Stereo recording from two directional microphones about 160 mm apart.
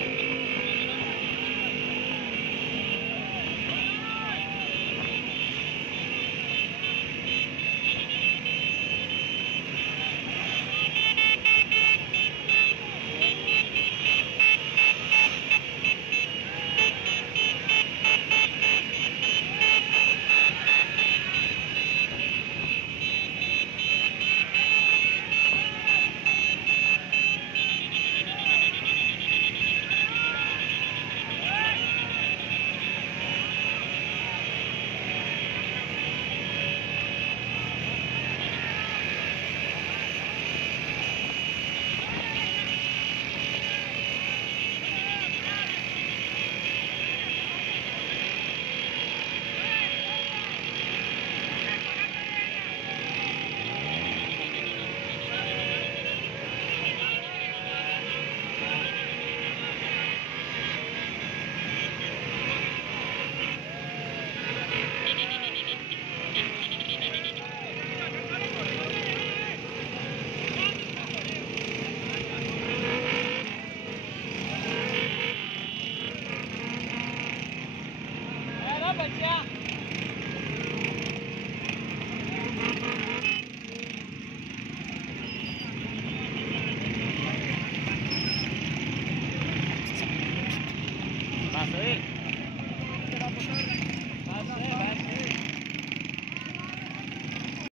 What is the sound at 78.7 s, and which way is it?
Vehicle, 30° left (ahead or behind).